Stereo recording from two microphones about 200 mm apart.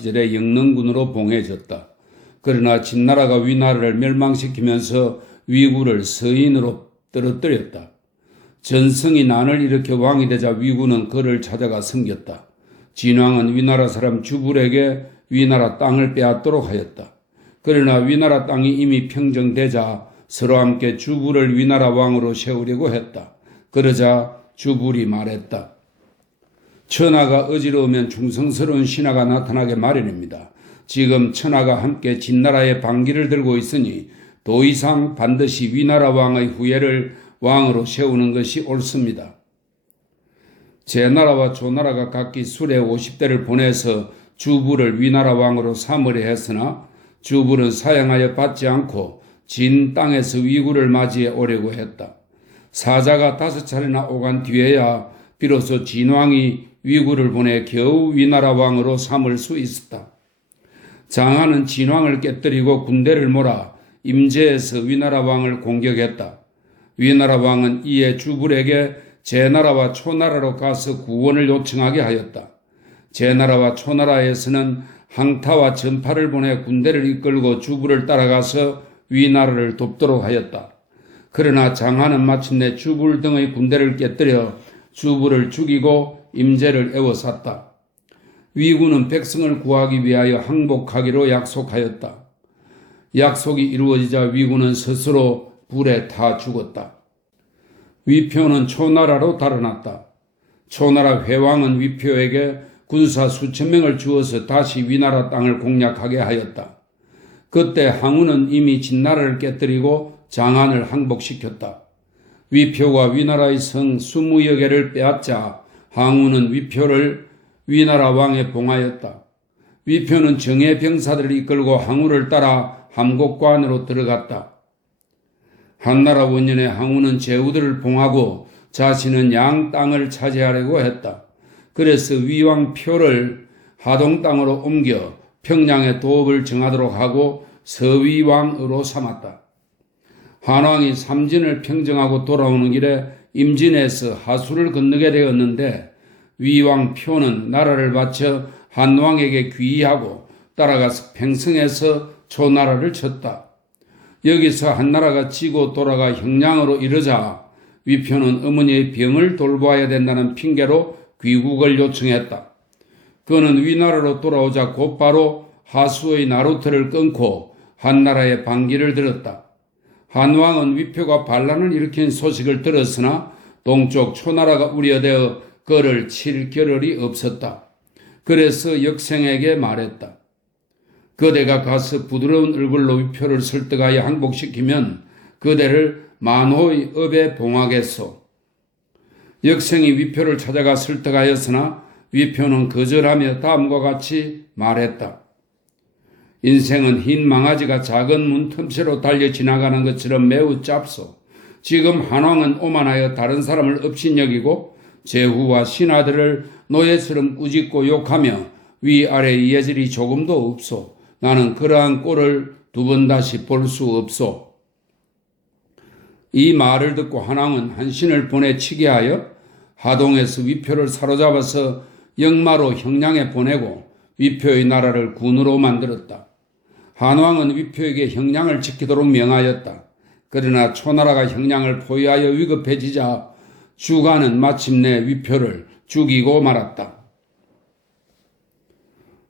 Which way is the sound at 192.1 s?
40° left (ahead or behind).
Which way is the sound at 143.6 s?
40° left (ahead or behind).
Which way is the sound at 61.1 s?
40° left (ahead or behind).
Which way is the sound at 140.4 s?
40° left (ahead or behind).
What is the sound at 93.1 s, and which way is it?
A man's voice, 35° left (ahead or behind).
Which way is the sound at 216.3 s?
35° left (ahead or behind).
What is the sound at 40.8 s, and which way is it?
A man's voice, 40° left (ahead or behind).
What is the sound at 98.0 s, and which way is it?
Speech, 35° left (ahead or behind).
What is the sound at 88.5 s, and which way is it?
A man's voice, 40° left (ahead or behind).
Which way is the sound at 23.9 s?
40° left (ahead or behind).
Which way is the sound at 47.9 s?
40° left (ahead or behind).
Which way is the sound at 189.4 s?
40° left (ahead or behind).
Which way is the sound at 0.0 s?
35° left (ahead or behind).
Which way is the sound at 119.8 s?
35° left (ahead or behind).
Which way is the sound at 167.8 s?
40° left (ahead or behind).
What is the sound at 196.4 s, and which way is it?
A man's voice, 45° left (ahead or behind).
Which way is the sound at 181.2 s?
40° left (ahead or behind).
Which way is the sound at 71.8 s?
40° left (ahead or behind).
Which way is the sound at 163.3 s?
40° left (ahead or behind).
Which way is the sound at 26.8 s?
35° left (ahead or behind).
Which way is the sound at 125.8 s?
40° left (ahead or behind).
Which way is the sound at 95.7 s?
35° left (ahead or behind).